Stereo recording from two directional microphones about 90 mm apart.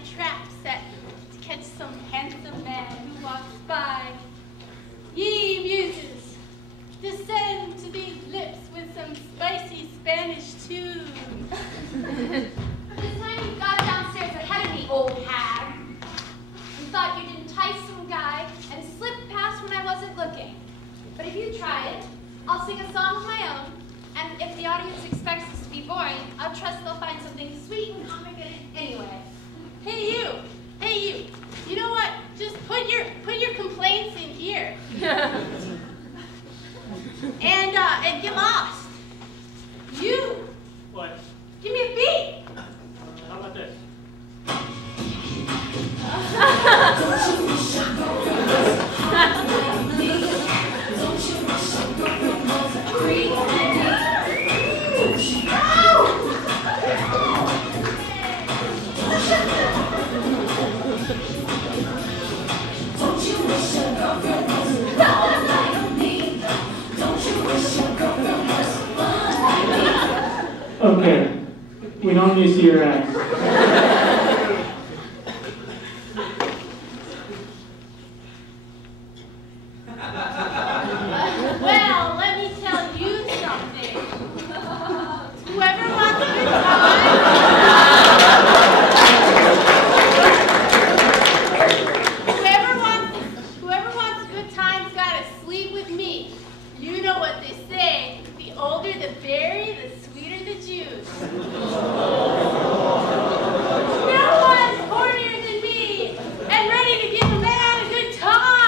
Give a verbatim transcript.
trap set to catch some handsome man who walks by. Ye muses, descend to these lips with some spicy Spanish tune. The time you got downstairs ahead of me, old hag, you thought you'd entice some guy and slip past when I wasn't looking. But if you try it, I'll sing a song of my own, and if the audience expects this to be boring, I'll trust they'll find something sweet and comic in it anyway. Hey you, hey you, you know what? Just put your put your complaints in here, and uh, and get lost. You. What? Give me a beat. Uh, how about this? Okay, we don't need to see your ass. Well, let me tell you something. Whoever wants a good time, whoever wants, whoever wants a good time's got to sleep with me. You know what they say: the older the berry, the sweeter the juice. No one's hornier than me and ready to give a man a good time.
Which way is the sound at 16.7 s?
40° left (ahead or behind).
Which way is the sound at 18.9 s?
40° left (ahead or behind).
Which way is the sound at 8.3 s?
40° left (ahead or behind).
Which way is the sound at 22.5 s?
45° left (ahead or behind).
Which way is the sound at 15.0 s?
35° left (ahead or behind).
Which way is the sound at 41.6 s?
35° left (ahead or behind).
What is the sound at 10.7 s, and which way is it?
Music, 40° left (ahead or behind).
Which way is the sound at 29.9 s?
40° left (ahead or behind).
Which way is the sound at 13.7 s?
15° left (ahead or behind).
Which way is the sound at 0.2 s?
40° left (ahead or behind).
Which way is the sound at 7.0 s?
40° left (ahead or behind).